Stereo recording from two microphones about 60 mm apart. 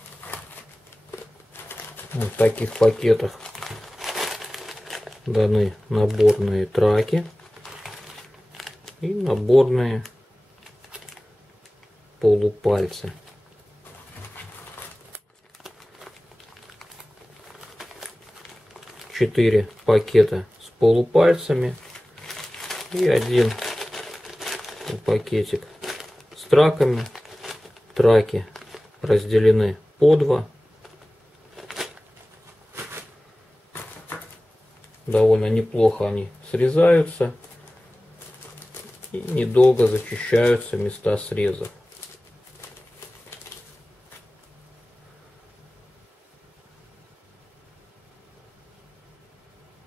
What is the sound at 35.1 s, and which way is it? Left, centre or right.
Speech, centre.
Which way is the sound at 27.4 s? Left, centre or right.
Centre.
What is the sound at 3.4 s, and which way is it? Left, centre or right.
Crumpling, centre.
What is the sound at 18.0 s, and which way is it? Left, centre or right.
Crumpling, centre.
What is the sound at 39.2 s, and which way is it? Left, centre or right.
Speech, left.